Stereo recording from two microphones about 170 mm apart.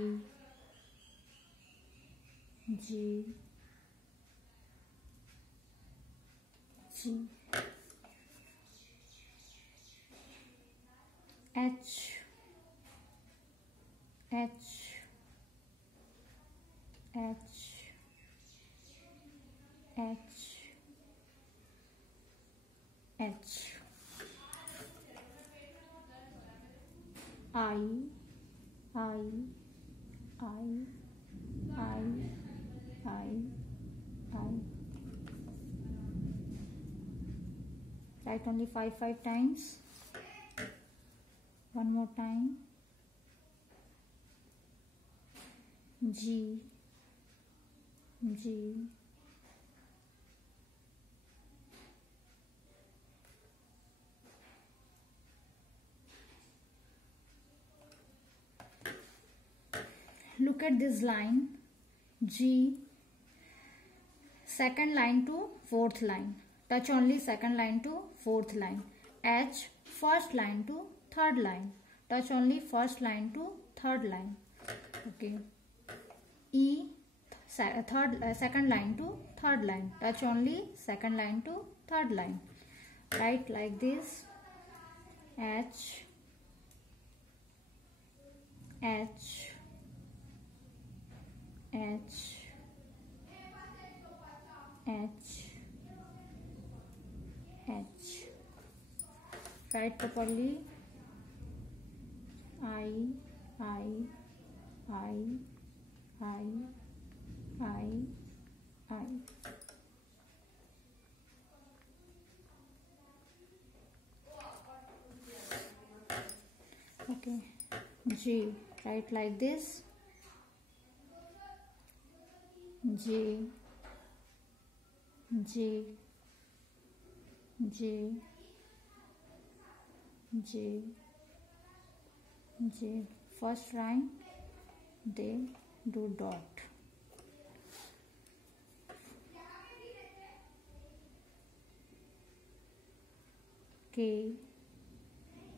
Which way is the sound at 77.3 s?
55° left (ahead or behind).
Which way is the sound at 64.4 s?
60° left (ahead or behind).